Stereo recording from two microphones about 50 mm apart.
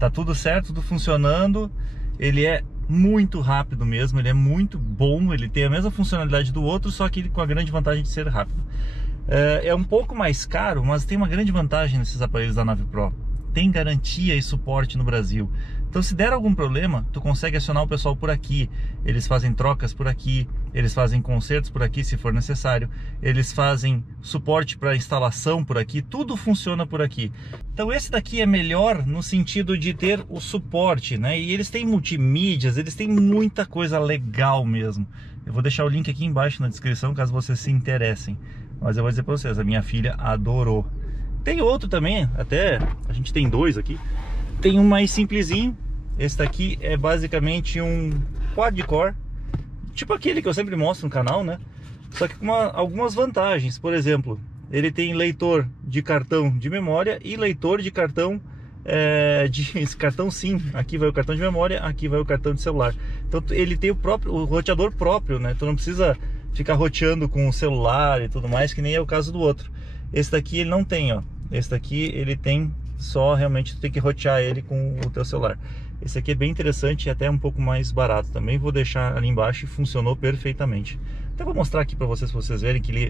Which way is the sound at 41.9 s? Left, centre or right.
Centre.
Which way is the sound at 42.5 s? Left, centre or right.
Centre.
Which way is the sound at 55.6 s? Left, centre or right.
Left.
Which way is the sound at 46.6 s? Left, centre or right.
Left.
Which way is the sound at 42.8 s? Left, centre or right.
Left.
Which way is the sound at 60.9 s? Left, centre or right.
Left.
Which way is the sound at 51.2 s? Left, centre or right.
Left.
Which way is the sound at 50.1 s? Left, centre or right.
Left.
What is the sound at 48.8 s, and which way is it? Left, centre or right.
Vehicle, left.